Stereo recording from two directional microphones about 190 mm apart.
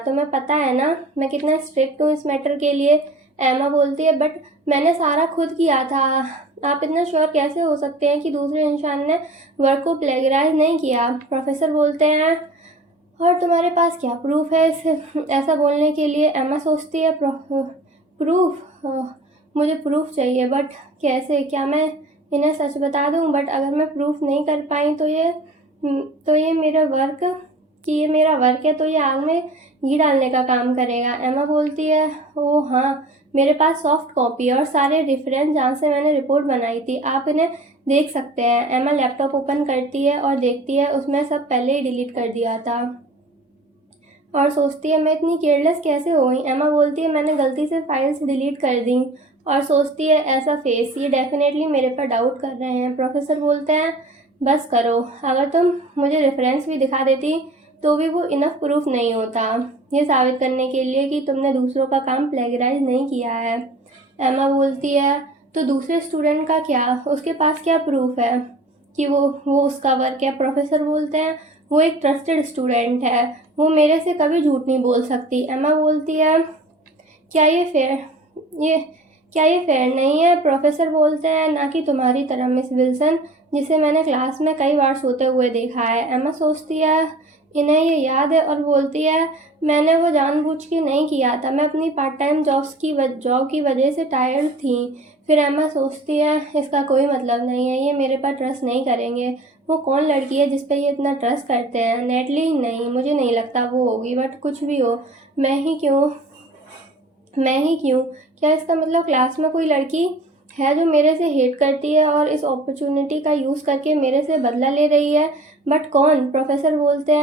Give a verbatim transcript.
तुम्हें पता है ना मैं कितना स्ट्रिक्ट हूँ इस मैटर के लिए। एमा बोलती है बट मैंने सारा खुद किया था। आप इतना श्योर कैसे हो सकते हैं कि दूसरे इंसान ने वर्क को प्लेगराइज नहीं किया? प्रोफेसर बोलते हैं और तुम्हारे पास क्या प्रूफ है इस ऐसा बोलने के लिए? एमा सोचती है प्रूफ, मुझे प्रूफ चाहिए बट कैसे? क्या मैं इन्हें सच बता दूं? बट अगर मैं प्रूफ नहीं कर पाई तो ये तो ये मेरा वर्क कि ये मेरा वर्क है तो ये आग में घी डालने का काम करेगा। एमा बोलती है ओ हाँ, मेरे पास सॉफ्ट कॉपी और सारे रेफरेंस जहाँ से मैंने रिपोर्ट बनाई थी, आप इन्हें देख सकते हैं। एमा लैपटॉप ओपन करती है और देखती है उसमें सब पहले ही डिलीट कर दिया था और सोचती है मैं इतनी केयरलेस कैसे हो गई। एमा बोलती है मैंने गलती से फाइल्स डिलीट कर दी और सोचती है ऐसा फेस, ये डेफिनेटली मेरे पर डाउट कर रहे हैं। प्रोफेसर बोलते हैं बस करो, अगर तुम मुझे रेफरेंस भी दिखा देती तो भी वो इनफ प्रूफ नहीं होता ये साबित करने के लिए कि तुमने दूसरों का काम प्लेगराइज नहीं किया है। एमा बोलती है तो दूसरे स्टूडेंट का क्या, उसके पास क्या प्रूफ है कि वो वो उसका वर्क है? प्रोफेसर बोलते हैं वो एक ट्रस्टेड स्टूडेंट है, वो मेरे से कभी झूठ नहीं बोल सकती। एमा बोलती है क्या ये फेयर ये क्या ये फेयर नहीं है? प्रोफेसर बोलते हैं ना कि तुम्हारी तरह मिस विल्सन, जिसे मैंने क्लास में कई बार सोते हुए देखा है। एमा सोचती है इन्हें ये याद है और बोलती है मैंने वो जानबूझ के नहीं किया था, मैं अपनी पार्ट टाइम जॉब्स की जॉब की वजह से टायर्ड थी। फिर एमा सोचती है इसका कोई मतलब नहीं है, ये मेरे पर ट्रस्ट नहीं करेंगे। वो कौन लड़की है जिस पे ये इतना ट्रस्ट करते हैं? नेटली नहीं, मुझे नहीं लगता वो होगी, बट कुछ भी हो मैं ही क्यों मैं ही क्यों क्या इसका मतलब क्लास में कोई लड़की है जो मेरे से हेट करती है और इस अपॉर्चुनिटी का यूज़ करके मेरे से बदला ले रही है? बट कौन? प्रोफेसर बोलते हैं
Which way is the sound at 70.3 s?
40° right (ahead or behind).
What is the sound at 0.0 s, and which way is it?
Speech, 35° right (ahead or behind).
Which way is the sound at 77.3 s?
40° right (ahead or behind).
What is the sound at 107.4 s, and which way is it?
Speech, 40° right (ahead or behind).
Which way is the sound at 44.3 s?
40° right (ahead or behind).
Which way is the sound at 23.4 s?
40° right (ahead or behind).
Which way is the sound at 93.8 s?
40° right (ahead or behind).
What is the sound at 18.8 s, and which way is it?
Speech, 40° right (ahead or behind).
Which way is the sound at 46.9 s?
35° right (ahead or behind).